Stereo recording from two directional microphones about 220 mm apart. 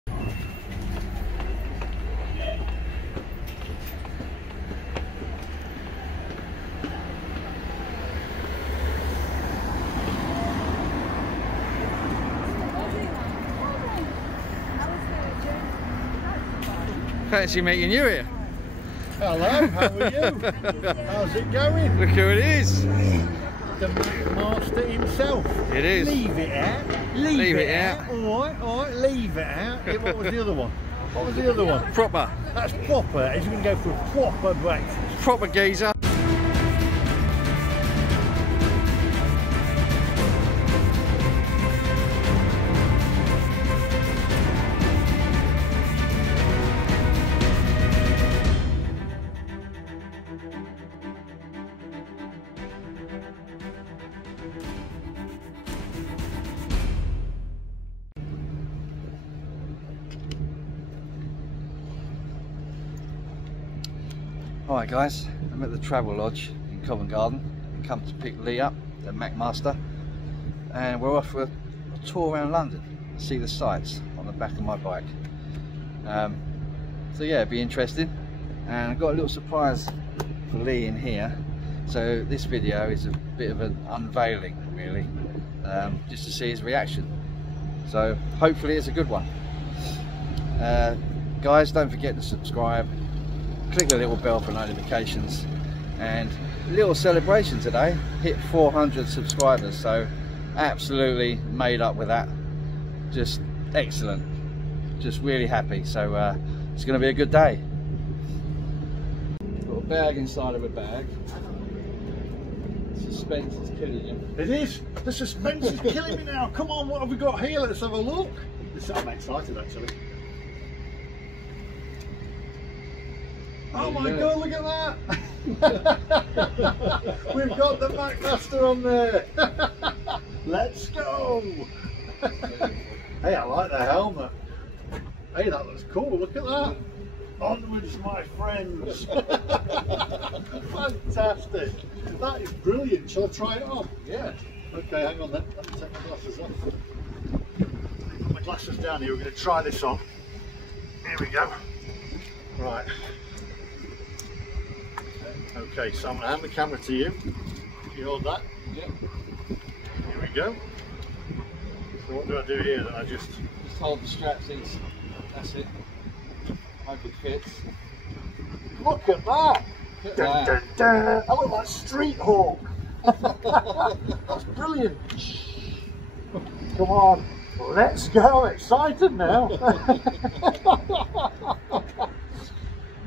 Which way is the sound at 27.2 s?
Centre (ahead or behind).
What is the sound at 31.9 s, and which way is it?
Speech, 10° right (ahead or behind).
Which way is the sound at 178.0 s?
Centre (ahead or behind).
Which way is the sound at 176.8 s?
5° left (ahead or behind).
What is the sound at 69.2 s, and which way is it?
Speech, centre (ahead or behind).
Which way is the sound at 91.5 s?
Centre (ahead or behind).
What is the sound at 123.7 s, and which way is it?
Speech, 15° right (ahead or behind).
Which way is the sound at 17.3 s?
5° right (ahead or behind).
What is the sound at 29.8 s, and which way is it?
Speech, 5° right (ahead or behind).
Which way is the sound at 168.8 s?
5° left (ahead or behind).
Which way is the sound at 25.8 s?
5° right (ahead or behind).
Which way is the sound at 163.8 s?
20° right (ahead or behind).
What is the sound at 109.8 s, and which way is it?
Speech, 20° right (ahead or behind).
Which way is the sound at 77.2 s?
Centre (ahead or behind).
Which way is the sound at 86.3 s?
Centre (ahead or behind).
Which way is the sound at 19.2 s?
5° right (ahead or behind).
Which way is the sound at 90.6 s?
Centre (ahead or behind).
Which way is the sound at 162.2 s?
5° left (ahead or behind).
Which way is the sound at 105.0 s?
Centre (ahead or behind).